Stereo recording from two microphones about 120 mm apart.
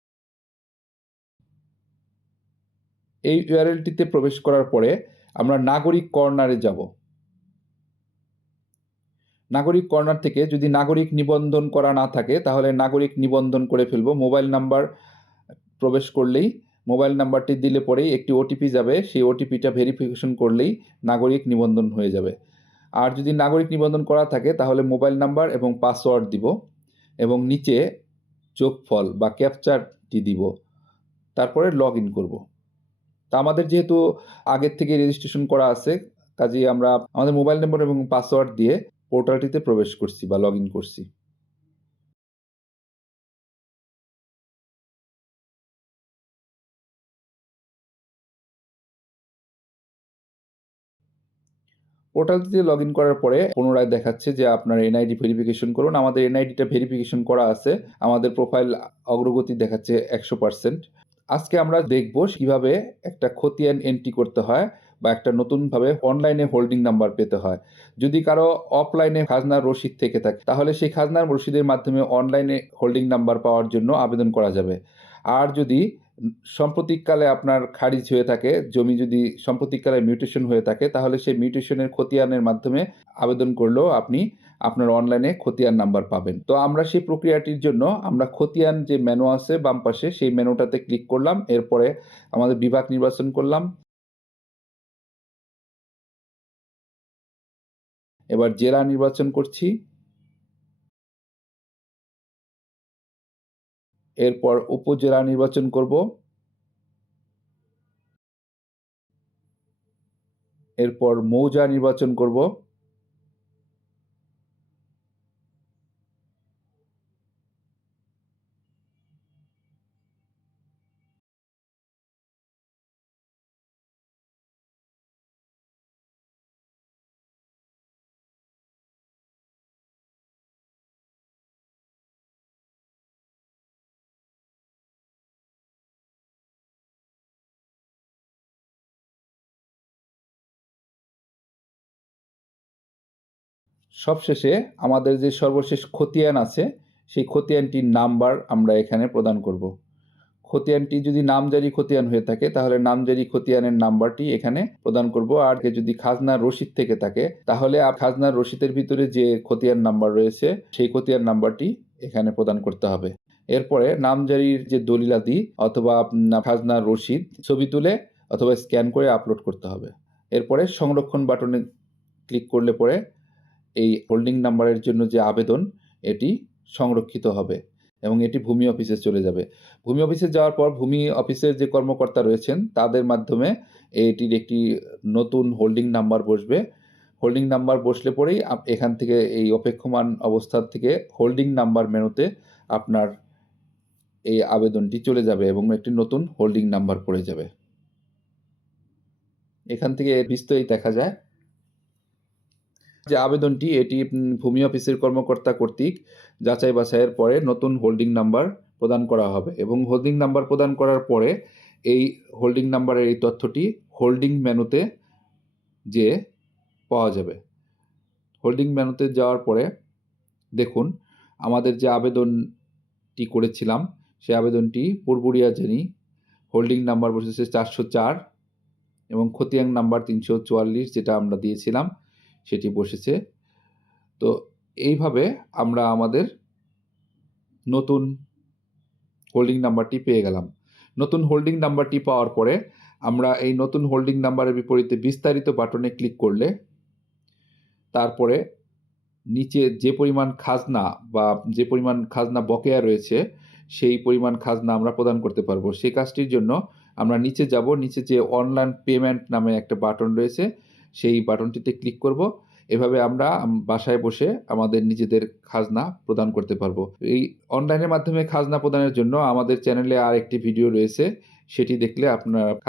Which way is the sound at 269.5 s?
35° left (ahead or behind).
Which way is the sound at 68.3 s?
55° left (ahead or behind).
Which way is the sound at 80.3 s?
50° left (ahead or behind).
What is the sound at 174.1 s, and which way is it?
Speech, 35° left (ahead or behind).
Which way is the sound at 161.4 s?
25° left (ahead or behind).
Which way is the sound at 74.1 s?
55° left (ahead or behind).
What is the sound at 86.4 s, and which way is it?
Speech, 55° left (ahead or behind).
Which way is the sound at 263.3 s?
90° left.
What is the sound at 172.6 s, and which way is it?
Speech, 55° left (ahead or behind).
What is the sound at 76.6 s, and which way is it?
Speech, 50° left (ahead or behind).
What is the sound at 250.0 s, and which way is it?
Speech, 35° left (ahead or behind).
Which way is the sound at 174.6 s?
55° left (ahead or behind).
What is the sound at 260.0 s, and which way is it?
Speech, 30° left (ahead or behind).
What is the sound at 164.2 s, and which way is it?
Speech, 55° left (ahead or behind).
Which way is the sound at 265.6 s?
35° left (ahead or behind).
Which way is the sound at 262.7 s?
35° left (ahead or behind).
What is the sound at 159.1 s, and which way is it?
Speech, 55° left (ahead or behind).